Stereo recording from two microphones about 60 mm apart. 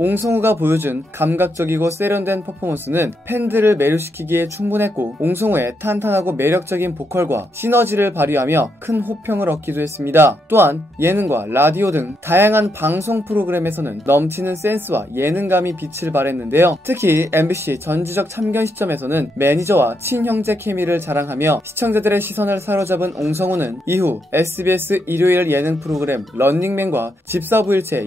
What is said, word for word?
옹성우가 보여준 감각적이고 세련된 퍼포먼스는 팬들을 매료시키기에 충분했고, 옹성우의 탄탄하고 매력적인 보컬과 시너지를 발휘하며 큰 호평을 얻기도 했습니다. 또한 예능과 라디오 등 다양한 방송 프로그램에서는 넘치는 센스와 예능감이 빛을 발했는데요. 특히 엠비씨 전지적 참견 시점에서는 매니저와 친형제 케미를 자랑하며 시청자들의 시선을 사로잡은 옹성우는 이후 에스비에스 일요일 예능 프로그램 런닝맨과 집사부일체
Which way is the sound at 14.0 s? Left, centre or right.
Right.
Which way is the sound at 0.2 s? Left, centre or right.
Right.